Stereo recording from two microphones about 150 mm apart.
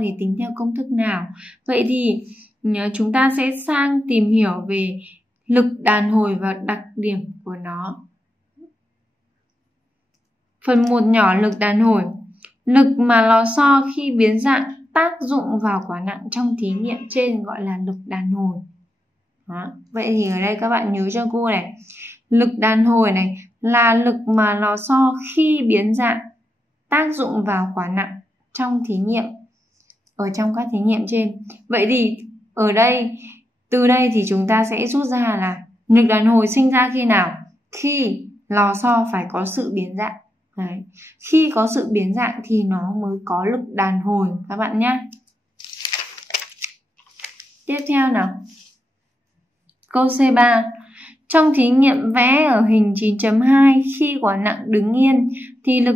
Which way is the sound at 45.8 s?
30° left (ahead or behind).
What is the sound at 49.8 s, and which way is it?
A woman's voice, 10° right (ahead or behind).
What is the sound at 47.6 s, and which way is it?
A woman's voice, 15° right (ahead or behind).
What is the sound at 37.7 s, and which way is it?
A woman's voice, 20° right (ahead or behind).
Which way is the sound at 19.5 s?
15° right (ahead or behind).